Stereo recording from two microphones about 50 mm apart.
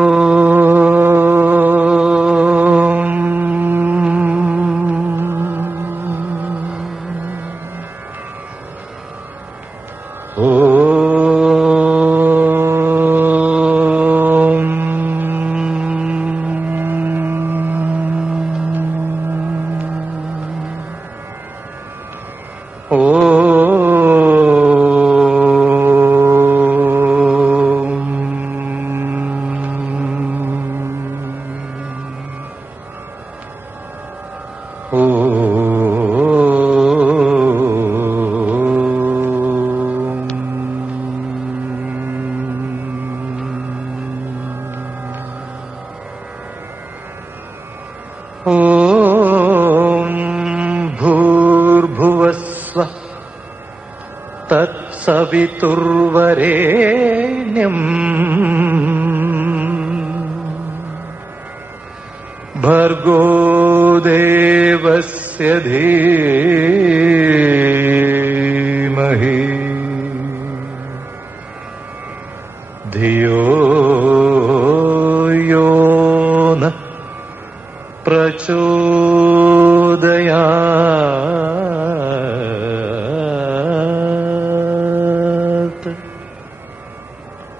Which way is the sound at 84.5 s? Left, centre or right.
Right.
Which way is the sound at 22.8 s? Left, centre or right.
Right.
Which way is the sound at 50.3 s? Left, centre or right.
Right.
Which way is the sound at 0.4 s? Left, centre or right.
Right.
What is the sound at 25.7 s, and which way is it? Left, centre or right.
Music, right.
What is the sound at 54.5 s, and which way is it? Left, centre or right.
Music, right.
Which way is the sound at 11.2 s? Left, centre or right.
Centre.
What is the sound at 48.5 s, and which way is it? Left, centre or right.
Mantra, right.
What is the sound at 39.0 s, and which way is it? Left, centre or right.
Music, right.